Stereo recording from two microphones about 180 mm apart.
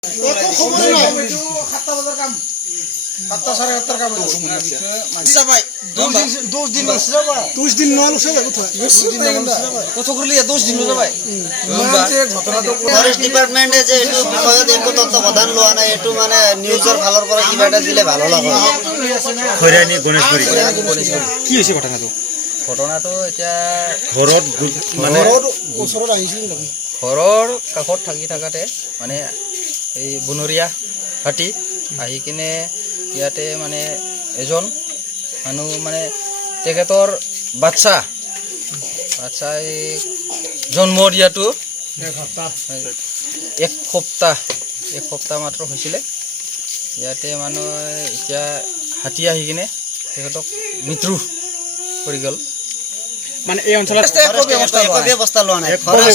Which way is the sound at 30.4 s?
10° right (ahead or behind).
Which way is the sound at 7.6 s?
65° left (ahead or behind).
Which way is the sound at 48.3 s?
10° right (ahead or behind).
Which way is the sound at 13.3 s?
Centre (ahead or behind).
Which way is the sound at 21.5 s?
50° left (ahead or behind).